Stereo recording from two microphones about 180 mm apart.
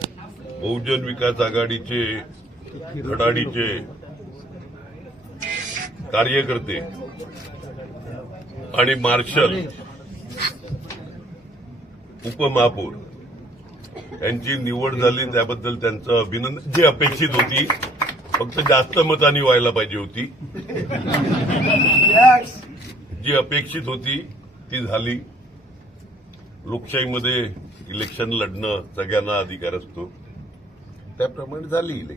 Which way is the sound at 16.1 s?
15° left (ahead or behind).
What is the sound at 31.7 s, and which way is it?
A man's voice, 15° left (ahead or behind).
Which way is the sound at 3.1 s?
10° left (ahead or behind).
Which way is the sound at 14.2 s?
15° left (ahead or behind).